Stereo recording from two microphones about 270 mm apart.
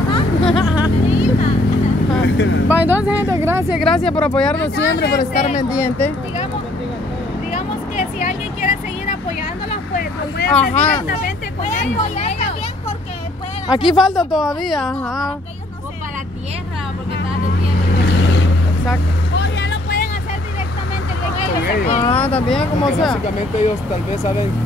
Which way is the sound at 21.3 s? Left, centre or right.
Left.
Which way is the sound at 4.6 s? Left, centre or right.
Left.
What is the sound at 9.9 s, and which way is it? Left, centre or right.
Vehicle, left.